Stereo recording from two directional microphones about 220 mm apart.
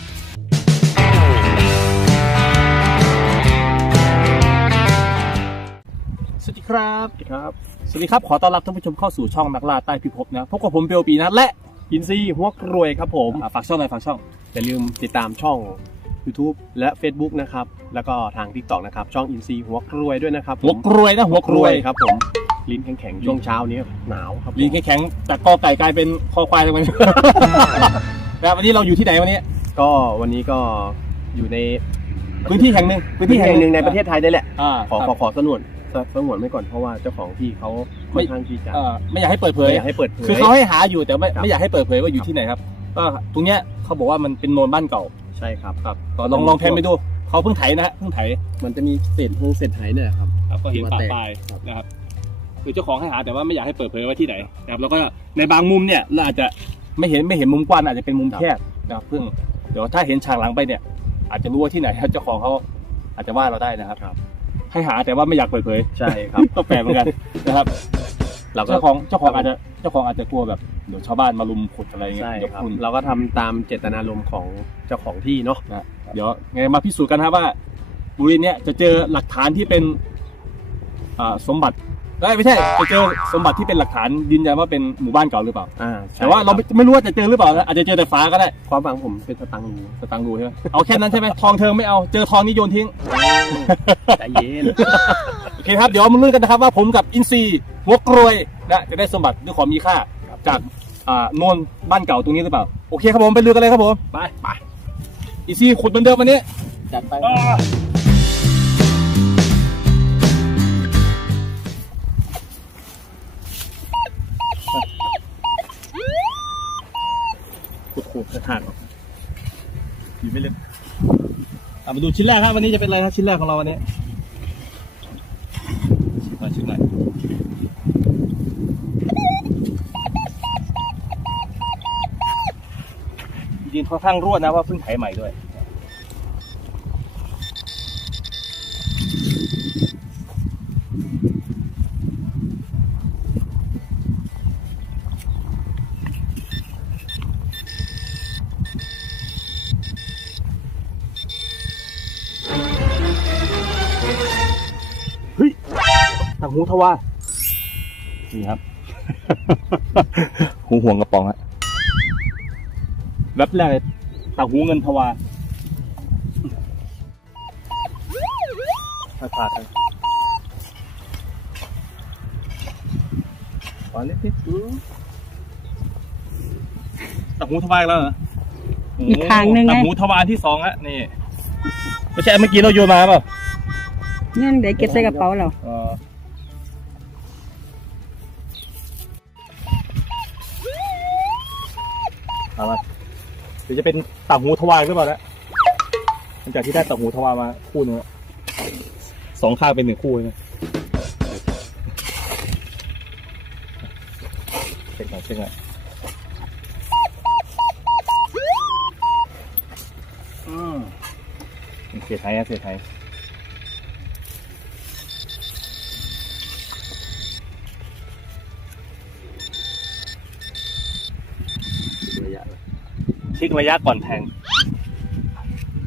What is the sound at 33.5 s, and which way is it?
Speech, 10° left (ahead or behind).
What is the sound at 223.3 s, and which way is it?
Zipper, 5° left (ahead or behind).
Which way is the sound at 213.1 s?
50° right (ahead or behind).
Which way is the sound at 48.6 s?
15° right (ahead or behind).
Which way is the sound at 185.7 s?
15° right (ahead or behind).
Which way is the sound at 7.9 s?
15° right (ahead or behind).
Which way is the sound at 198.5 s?
5° right (ahead or behind).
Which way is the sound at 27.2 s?
20° right (ahead or behind).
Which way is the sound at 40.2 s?
20° right (ahead or behind).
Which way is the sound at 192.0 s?
10° left (ahead or behind).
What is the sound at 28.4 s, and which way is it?
A man's voice, 20° right (ahead or behind).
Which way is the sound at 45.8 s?
20° right (ahead or behind).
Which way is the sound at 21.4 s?
Centre (ahead or behind).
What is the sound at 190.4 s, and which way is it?
Police car, 5° left (ahead or behind).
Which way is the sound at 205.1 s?
10° left (ahead or behind).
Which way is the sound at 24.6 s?
20° right (ahead or behind).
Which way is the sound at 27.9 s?
Centre (ahead or behind).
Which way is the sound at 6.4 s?
15° right (ahead or behind).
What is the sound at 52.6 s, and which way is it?
Speech, 25° right (ahead or behind).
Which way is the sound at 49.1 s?
30° right (ahead or behind).